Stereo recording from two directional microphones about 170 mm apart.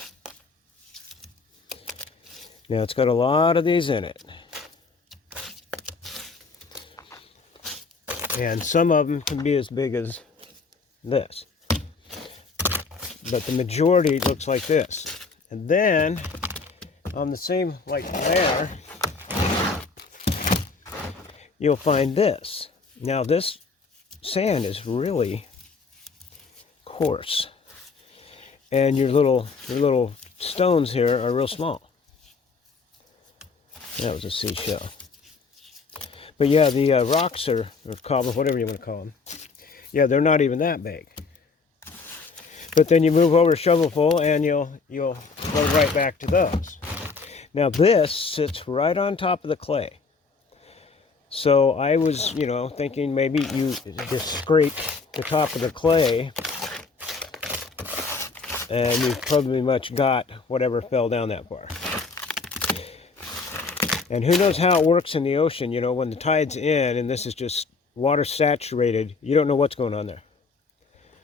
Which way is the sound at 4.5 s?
Centre (ahead or behind).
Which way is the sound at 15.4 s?
45° left (ahead or behind).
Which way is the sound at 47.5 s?
35° left (ahead or behind).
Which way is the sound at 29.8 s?
35° left (ahead or behind).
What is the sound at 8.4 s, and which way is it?
Speech, 50° left (ahead or behind).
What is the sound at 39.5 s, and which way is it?
Speech, 60° left (ahead or behind).